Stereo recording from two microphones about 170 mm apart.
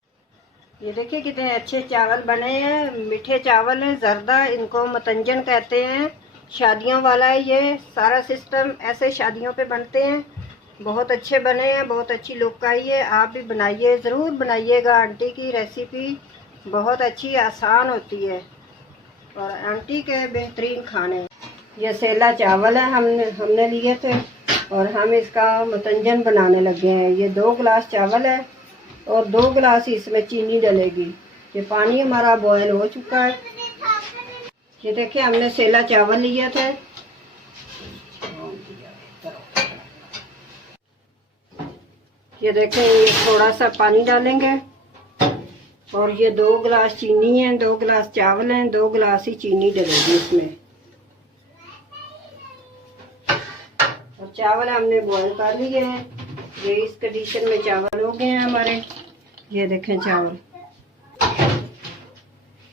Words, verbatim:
ये देखिए कितने अच्छे चावल बने हैं, मीठे चावल हैं, जर्दा, इनको मतंजन कहते हैं। शादियों वाला है ये सारा सिस्टम, ऐसे शादियों पे बनते हैं। बहुत अच्छे बने हैं, बहुत अच्छी लुक आई है। आप भी बनाइए, ज़रूर बनाइएगा। आंटी की रेसिपी बहुत अच्छी आसान होती है और आंटी के बेहतरीन खाने। ये सेला चावल है, हमने हमने लिए थे और हम इसका मतंजन बनाने लगे हैं। ये दो गिलास चावल है और दो गिलास इसमें चीनी डलेगी। ये पानी हमारा बॉयल हो चुका है। ये देखिए हमने सेला चावल लिए थे। ये देखें, ये थोड़ा सा पानी डालेंगे और ये दो गिलास चीनी है, दो गिलास चावल हैं, दो गिलास ही चीनी डलेगी इसमें। और चावल हमने बॉयल कर लिए हैं। ये इस कंडीशन में चावल हो गए हैं हमारे। ये देखें चावल।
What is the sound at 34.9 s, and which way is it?
A woman's voice, 35° right (ahead or behind).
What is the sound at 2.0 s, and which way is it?
A woman's voice, 35° left (ahead or behind).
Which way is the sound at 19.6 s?
30° left (ahead or behind).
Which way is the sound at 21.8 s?
15° right (ahead or behind).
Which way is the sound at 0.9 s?
20° left (ahead or behind).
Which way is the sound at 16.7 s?
25° left (ahead or behind).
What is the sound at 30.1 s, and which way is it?
Speech, 20° right (ahead or behind).